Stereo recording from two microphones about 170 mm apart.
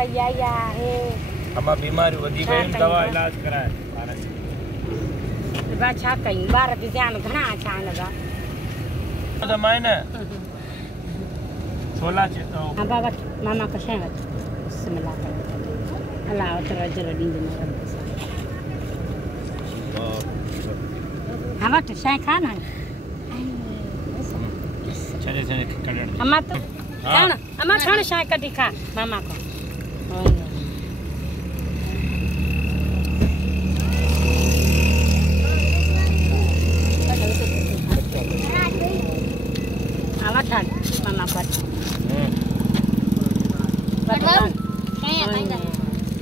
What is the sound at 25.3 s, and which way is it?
Speech, 30° right (ahead or behind).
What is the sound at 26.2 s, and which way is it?
Speech, 5° left (ahead or behind).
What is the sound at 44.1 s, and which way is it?
Vehicle, 50° right (ahead or behind).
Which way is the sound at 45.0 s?
30° right (ahead or behind).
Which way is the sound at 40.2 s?
15° left (ahead or behind).